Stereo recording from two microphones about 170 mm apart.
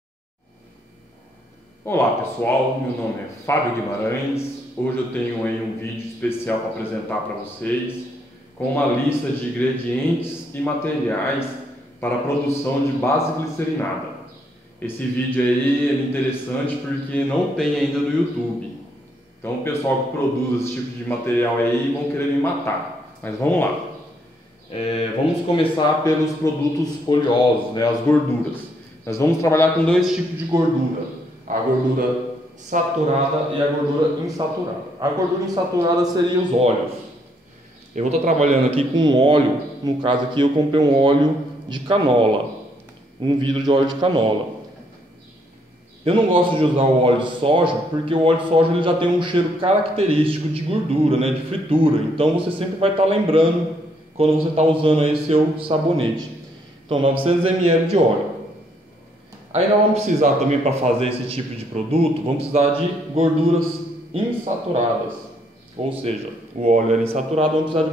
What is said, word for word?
Olá pessoal, meu nome é Fábio Guimarães. Hoje eu tenho aí um vídeo especial para apresentar para vocês com uma lista de ingredientes e materiais para a produção de base glicerinada. Esse vídeo aí é interessante porque não tem ainda no YouTube. Então o pessoal que produz esse tipo de material aí vão querer me matar. Mas vamos lá. É, vamos começar pelos produtos oleosos, né, as gorduras. Nós vamos trabalhar com dois tipos de gordura. A gordura saturada e a gordura insaturada. A gordura insaturada seria os óleos. Eu vou estar trabalhando aqui com óleo. No caso aqui eu comprei um óleo de canola. Um vidro de óleo de canola. Eu não gosto de usar o óleo de soja, porque o óleo de soja ele já tem um cheiro característico de gordura, né, de fritura. Então você sempre vai estar lembrando quando você está usando aí seu sabonete. Então novecentos mililitros de óleo. Aí nós vamos precisar também, para fazer esse tipo de produto, vamos precisar de gorduras insaturadas. Ou seja, o óleo era insaturado, vamos precisar de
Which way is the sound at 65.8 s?
35° right (ahead or behind).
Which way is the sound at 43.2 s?
25° right (ahead or behind).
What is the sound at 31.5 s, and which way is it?
A man's voice, 50° right (ahead or behind).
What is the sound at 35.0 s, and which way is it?
A man's voice, 20° right (ahead or behind).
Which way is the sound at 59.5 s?
40° right (ahead or behind).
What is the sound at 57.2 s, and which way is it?
A man's voice, 30° right (ahead or behind).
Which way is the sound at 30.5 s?
20° right (ahead or behind).